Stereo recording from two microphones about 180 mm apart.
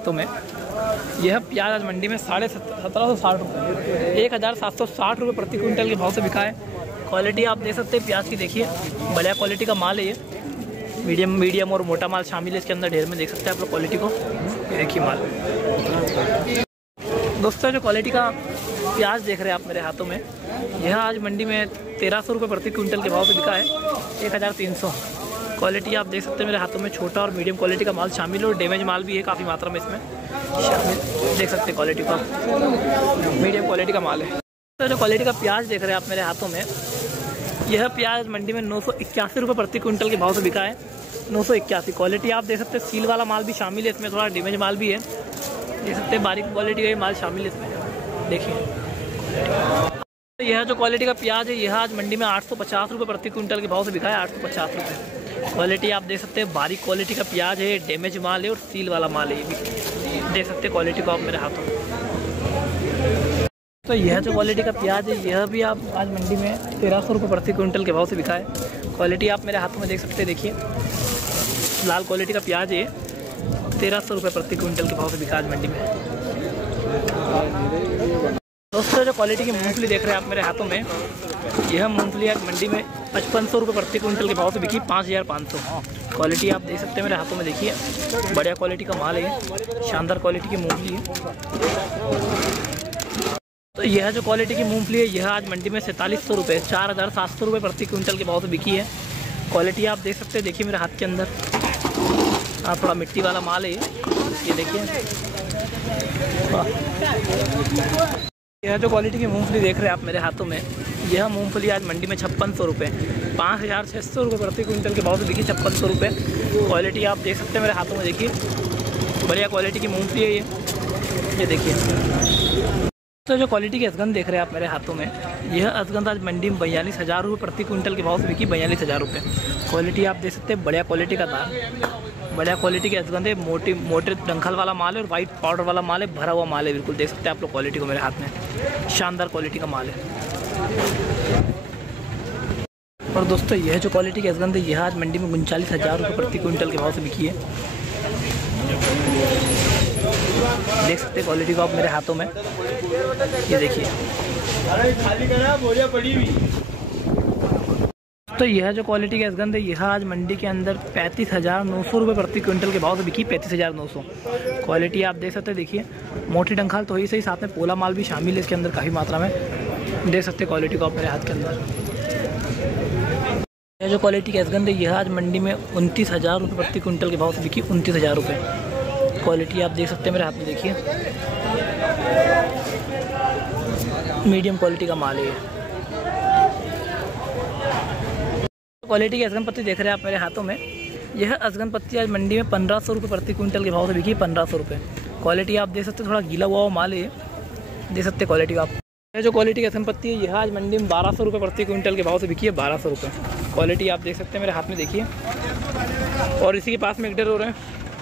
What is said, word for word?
तुम्हें यह प्याज आज मंडी में साढ़े सत्रह सौ साठ रुपये एक हज़ार सात सौ साठ रुपये प्रति क्विंटल के भाव से बिका है। क्वालिटी आप देख सकते हैं प्याज की, देखिए बढ़िया क्वालिटी का माल है ये। मीडियम मीडियम और मोटा माल शामिल है इसके अंदर ढेर में, देख सकते हैं आप लोग क्वालिटी को। देखिए माल दोस्तों, जो क्वालिटी का प्याज देख रहे हैं आप मेरे हाथों में, यह आज मंडी में तेरह सौ रुपये प्रति क्विंटल के भाव से बिका है एक हज़ार तीन सौ। क्वालिटी आप देख सकते हैं मेरे हाथों में, छोटा और मीडियम क्वालिटी का माल शामिल है और डैमेज माल भी है काफ़ी मात्रा में इसमें शामिल, देख सकते हैं क्वालिटी का मीडियम क्वालिटी का माल है। तो जो क्वालिटी का प्याज देख रहे हैं आप मेरे हाथों में, यह प्याज मंडी में नौ सौ इक्यासी रुपये प्रति क्विंटल के भाव से बिका है नौ सौ इक्यासी। क्वालिटी आप देख सकते हैं, सील वाला माल भी शामिल है इसमें, थोड़ा डैमेज माल भी है, देख सकते हैं बारीक क्वालिटी का ये माल शामिल है इसमें। देखिए यह जो क्वालिटी का प्याज है, यह आज मंडी में आठ सौ पचास रुपये प्रति क्विंटल के भाव से बिका है आठ सौ पचास रुपये। क्वालिटी आप देख सकते हैं, बारीक क्वालिटी का प्याज है, डैमेज माल है और सील वाला माल है, ये भी देख सकते हैं क्वालिटी को आप मेरे हाथों में। तो यह जो क्वालिटी का प्याज है, यह भी आप आज मंडी में तेरह सौ रुपये प्रति क्विंटल के भाव से बिका है। क्वालिटी आप मेरे हाथों में देख सकते हैं, देखिए लाल क्वालिटी का प्याज है, तेरह सौ रुपये प्रति क्विंटल के भाव से बिका आज मंडी में। दोस्तों जो क्वालिटी की मूंगफली देख रहे हैं आप मेरे हाथों में, यह मूंगफली आज मंडी में पचपन सौ रुपये प्रति क्विंटल के भाव से बिकी पाँच हज़ार पाँच सौ। क्वालिटी आप देख सकते हैं मेरे हाथों में, देखिए बढ़िया क्वालिटी का माल है, शानदार क्वालिटी की मूंगफली है। तो यह जो क्वालिटी की मूंगफली है, यह आज मंडी में सैंतालीस सौ रुपये चार हज़ार सात सौ रुपये प्रति क्विंटल के भाव से बिकी है। क्वालिटी आप देख सकते हैं, देखिए मेरे हाथ के अंदर हाँ थोड़ा मिट्टी वाला माल है ये देखिए। यह जो क्वालिटी की मूंगफली देख रहे हैं आप मेरे हाथों में, यह मूंगफली आज मंडी में छप्पन सौ रुपये पाँच हज़ार छः सौ रुपये प्रति क्विंटल के भाव से बिकी छप्पन सौ रुपये। क्वालिटी आप देख सकते हैं मेरे हाथों में, देखिए बढ़िया क्वालिटी की मूंगफली है ये ये देखिए। तो जो क्वालिटी की असगंध देख रहे हैं आप मेरे हाथों में, यह असगंध आज मंडी में बयालीस हज़ार रुपये प्रति क्विंटल के भाव से बिकी बयालीस हज़ार रुपये। क्वालिटी आप देख सकते हैं, बढ़िया क्वालिटी का दाल, बढ़िया क्वालिटी की असगंध है, मोटी मोटे डंखल वाला माल है और वाइट पाउडर वाला माल है, भरा हुआ माल है बिल्कुल, देख सकते हैं आप लोग क्वालिटी को मेरे हाथ में, शानदार क्वालिटी का माल है। और दोस्तों यह जो क्वालिटी की असगंध है, यह आज मंडी में उनचालीस हज़ार रुपये प्रति क्विंटल के भाव से बिकी है, देख सकते हैं क्वालिटी को आप मेरे हाथों में, ये देखिए। तो यह जो क्वालिटी की असगंध है, यह आज मंडी के अंदर पैंतीस हज़ार नौ सौ रुपये प्रति क्विंटल के भाव से बिकी पैंतीस हज़ार नौ सौ। क्वालिटी आप देख सकते हैं, देखिए मोटी डंखाल तो ही सही, साथ में पोला माल भी शामिल है इसके अंदर काफ़ी मात्रा में, देख सकते हैं क्वालिटी को आप मेरे हाथ के अंदर। यह जो क्वालिटी की असगंध है, यह आज मंडी में उनतीस हज़ार रुपये प्रति क्विंटल के भाव से बिकी उनतीस हज़ार रुपये। क्वालिटी आप देख सकते हैं मेरे हाथ में, देखिए मीडियम क्वालिटी का माल है। क्वालिटी की असगंध पत्ती देख रहे हैं आप मेरे हाथों में, यह असगंध पत्ती आज मंडी में पंद्रह सौ रुपये प्रति क्विंटल के भाव से बिकी पंद्रह सौ रुपये। क्वालिटी आप देख सकते हैं, थोड़ा गीला हुआ माल है, देख सकते हैं क्वालिटी आप। यह जो क्वालिटी की असगंध पत्ती है, यह आज मंडी में बारह सौ रुपये प्रति क्विंटल के भाव से बिकी है बारह सौ रुपये। क्वालिटी आप देख सकते हैं मेरे हाथ में, देखिए। और इसी के पास में एक डेढ़ हो रहे हैं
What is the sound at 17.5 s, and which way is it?
Speech, 10° left (ahead or behind).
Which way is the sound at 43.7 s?
5° left (ahead or behind).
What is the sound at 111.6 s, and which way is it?
Speech, 5° left (ahead or behind).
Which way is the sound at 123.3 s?
Centre (ahead or behind).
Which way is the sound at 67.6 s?
5° left (ahead or behind).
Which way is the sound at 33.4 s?
15° right (ahead or behind).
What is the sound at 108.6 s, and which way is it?
Speech, 5° left (ahead or behind).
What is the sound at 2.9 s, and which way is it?
Speech, 15° right (ahead or behind).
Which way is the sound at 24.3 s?
10° left (ahead or behind).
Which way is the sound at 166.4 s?
20° left (ahead or behind).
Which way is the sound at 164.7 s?
5° left (ahead or behind).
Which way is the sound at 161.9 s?
10° left (ahead or behind).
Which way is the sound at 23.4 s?
5° left (ahead or behind).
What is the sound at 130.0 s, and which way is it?
Speech, 5° right (ahead or behind).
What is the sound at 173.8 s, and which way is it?
Speech, centre (ahead or behind).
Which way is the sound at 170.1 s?
5° left (ahead or behind).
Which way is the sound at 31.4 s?
10° left (ahead or behind).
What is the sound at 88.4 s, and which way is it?
Speech, 5° left (ahead or behind).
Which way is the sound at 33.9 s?
Centre (ahead or behind).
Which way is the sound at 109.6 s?
10° left (ahead or behind).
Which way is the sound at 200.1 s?
10° right (ahead or behind).